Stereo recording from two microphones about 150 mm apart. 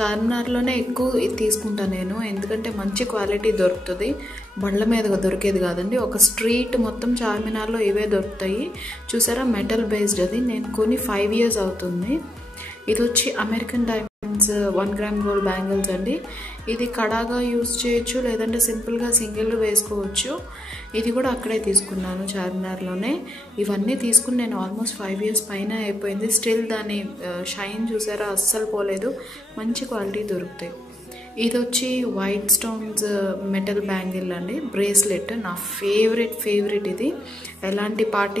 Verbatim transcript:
చార్మినార్లోనే ఎక్కువ తీసుకుంటాను నేను, ఎందుకంటే మంచి క్వాలిటీ దొరుకుతుంది, బండ్ల మీద దొరికేది కాదండి. ఒక స్ట్రీట్ మొత్తం చార్మినార్లో ఇవే దొరుకుతాయి. చూసారా, మెటల్ బేస్డ్. అది నేను కొని ఫైవ్ ఇయర్స్ అవుతుంది. ఇది వచ్చి American diamonds one gram gold bangles అండి. ఇది కడాగా యూజ్ చేయొచ్చు, లేదంటే సింపుల్గా సింగిల్ వేసుకోవచ్చు. ఇది కూడా అక్కడే తీసుకున్నాను, చార్మినార్లోనే. ఇవన్నీ తీసుకుని నేను ఆల్మోస్ట్ ఫైవ్ ఇయర్స్ పైన అయిపోయింది. స్టిల్ దాని షైన్ చూసారా, అస్సలు పోలేదు, మంచి క్వాలిటీ దొరుకుతాయి. ఇది వచ్చి వైట్ స్టోన్స్ మెటల్ బ్యాంగిల్ అండి, బ్రేస్లెట్. నా ఫేవరెట్ ఫేవరెట్ ఇది. ఎలాంటి పార్టీ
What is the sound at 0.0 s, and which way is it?
A woman's voice, 5° left (ahead or behind).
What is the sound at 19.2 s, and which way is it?
A woman's voice, 5° left (ahead or behind).